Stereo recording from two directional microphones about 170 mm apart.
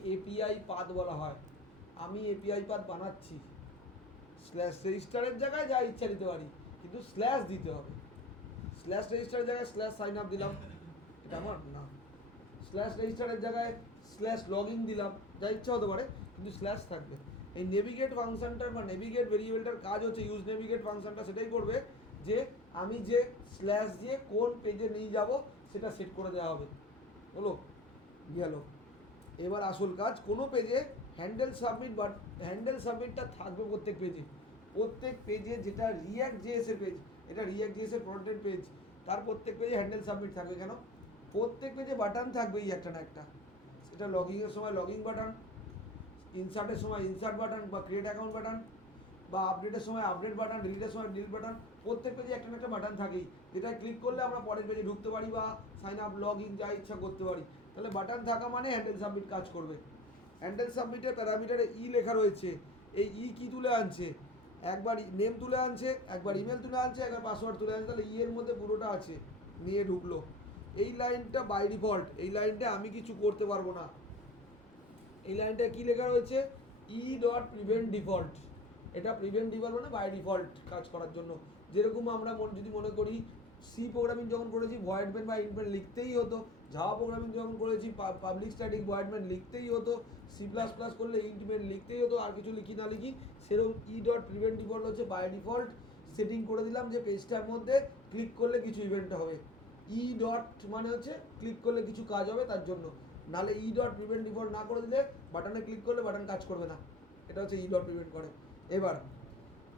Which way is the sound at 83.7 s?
20° left (ahead or behind).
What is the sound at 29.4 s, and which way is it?
Speech, 30° left (ahead or behind).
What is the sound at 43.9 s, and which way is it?
A man's voice, 25° left (ahead or behind).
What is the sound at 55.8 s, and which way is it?
A man's voice, 30° left (ahead or behind).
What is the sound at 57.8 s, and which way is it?
A man's voice, 30° left (ahead or behind).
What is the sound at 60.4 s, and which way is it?
A man's voice, 25° left (ahead or behind).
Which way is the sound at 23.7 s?
30° left (ahead or behind).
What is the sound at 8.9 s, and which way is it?
A man's voice, 35° left (ahead or behind).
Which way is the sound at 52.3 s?
30° left (ahead or behind).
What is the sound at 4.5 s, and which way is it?
A man's voice, 35° left (ahead or behind).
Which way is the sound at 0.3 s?
35° left (ahead or behind).